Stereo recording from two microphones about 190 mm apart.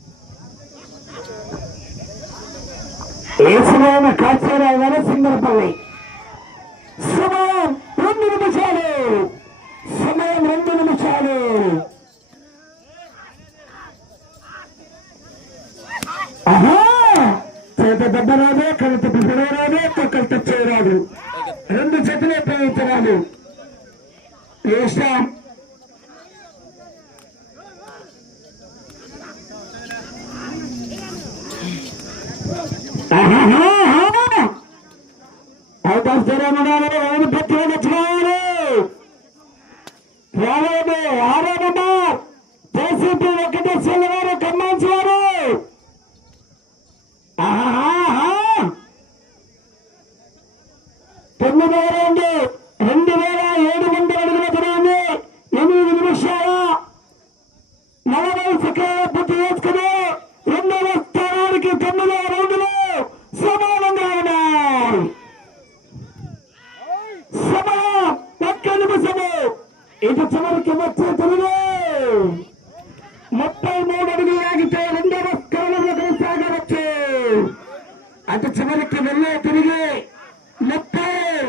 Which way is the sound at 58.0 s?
40° left (ahead or behind).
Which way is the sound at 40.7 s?
40° left (ahead or behind).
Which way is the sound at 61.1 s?
35° left (ahead or behind).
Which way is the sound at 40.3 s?
40° left (ahead or behind).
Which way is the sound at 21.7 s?
60° left (ahead or behind).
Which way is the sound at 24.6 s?
65° left (ahead or behind).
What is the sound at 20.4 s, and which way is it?
A man's voice, 50° left (ahead or behind).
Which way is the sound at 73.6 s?
40° left (ahead or behind).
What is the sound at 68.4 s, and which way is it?
Music, 35° left (ahead or behind).